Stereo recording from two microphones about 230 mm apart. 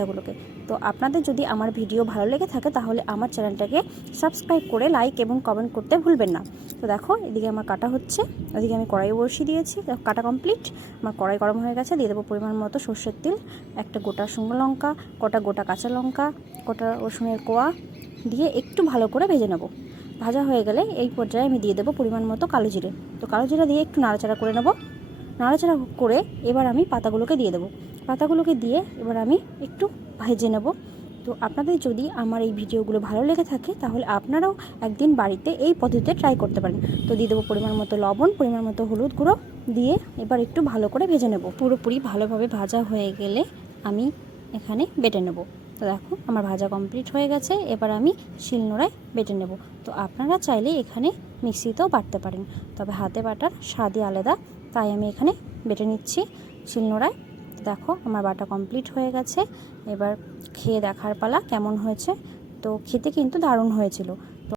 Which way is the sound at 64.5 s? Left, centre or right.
Centre.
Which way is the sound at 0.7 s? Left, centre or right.
Centre.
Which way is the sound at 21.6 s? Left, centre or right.
Centre.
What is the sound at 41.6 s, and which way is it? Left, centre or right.
Speech, right.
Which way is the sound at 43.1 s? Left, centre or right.
Right.